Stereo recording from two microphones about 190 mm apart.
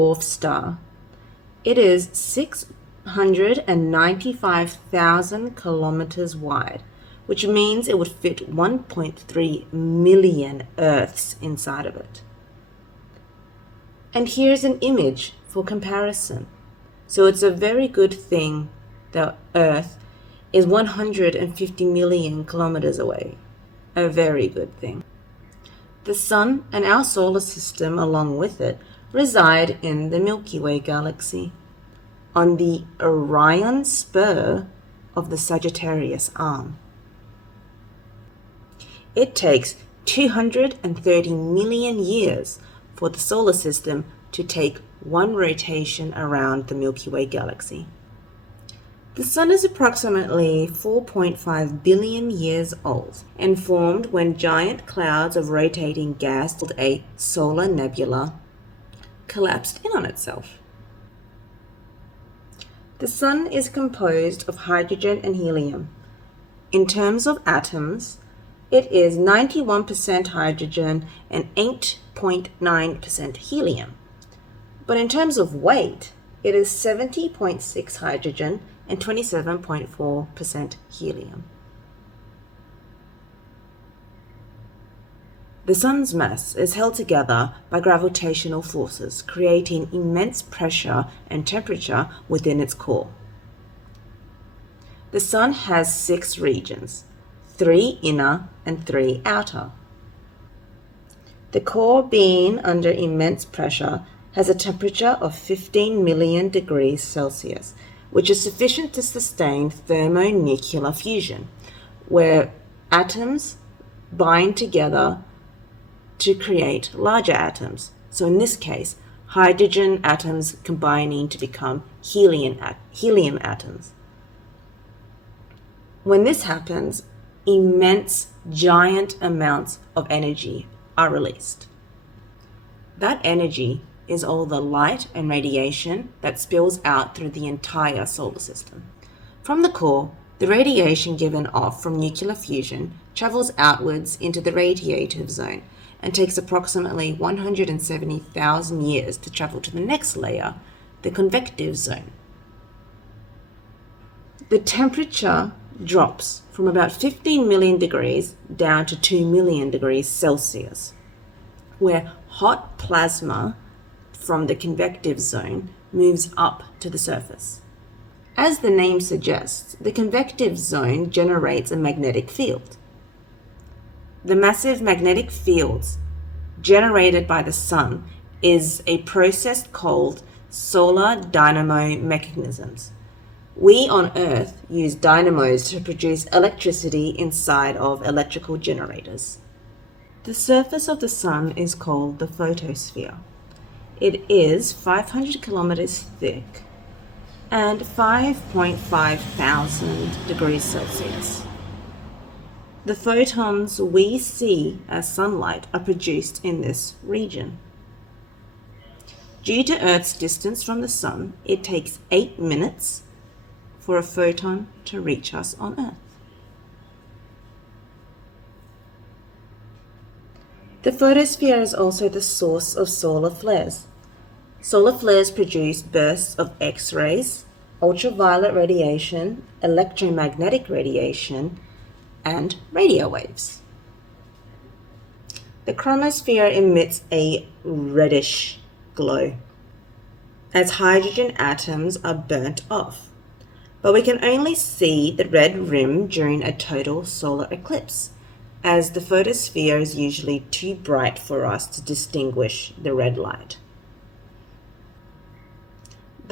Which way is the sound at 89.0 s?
10° right (ahead or behind).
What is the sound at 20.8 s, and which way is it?
A woman's voice, 10° right (ahead or behind).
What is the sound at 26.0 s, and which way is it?
A woman's voice, 10° right (ahead or behind).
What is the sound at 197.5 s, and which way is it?
A woman's voice, 10° right (ahead or behind).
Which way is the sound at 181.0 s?
10° right (ahead or behind).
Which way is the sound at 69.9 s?
10° right (ahead or behind).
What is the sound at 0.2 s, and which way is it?
A woman's voice, 10° right (ahead or behind).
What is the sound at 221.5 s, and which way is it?
A woman's voice, 10° right (ahead or behind).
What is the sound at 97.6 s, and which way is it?
Speech, 10° right (ahead or behind).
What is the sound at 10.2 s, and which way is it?
A woman's voice, 5° right (ahead or behind).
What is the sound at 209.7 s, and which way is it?
A woman's voice, 10° right (ahead or behind).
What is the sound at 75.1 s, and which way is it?
A woman's voice, 10° right (ahead or behind).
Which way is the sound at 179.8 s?
45° right (ahead or behind).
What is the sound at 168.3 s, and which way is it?
A woman's voice, 10° right (ahead or behind).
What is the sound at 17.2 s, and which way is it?
A woman's voice, 10° right (ahead or behind).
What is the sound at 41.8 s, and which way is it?
A woman's voice, 5° right (ahead or behind).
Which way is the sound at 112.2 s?
10° right (ahead or behind).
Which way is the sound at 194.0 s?
10° right (ahead or behind).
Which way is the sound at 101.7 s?
10° right (ahead or behind).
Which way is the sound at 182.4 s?
30° right (ahead or behind).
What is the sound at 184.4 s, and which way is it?
A woman's voice, 10° right (ahead or behind).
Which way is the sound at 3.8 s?
10° right (ahead or behind).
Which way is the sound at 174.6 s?
10° right (ahead or behind).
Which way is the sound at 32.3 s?
10° right (ahead or behind).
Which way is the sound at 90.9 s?
10° right (ahead or behind).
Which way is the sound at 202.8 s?
10° right (ahead or behind).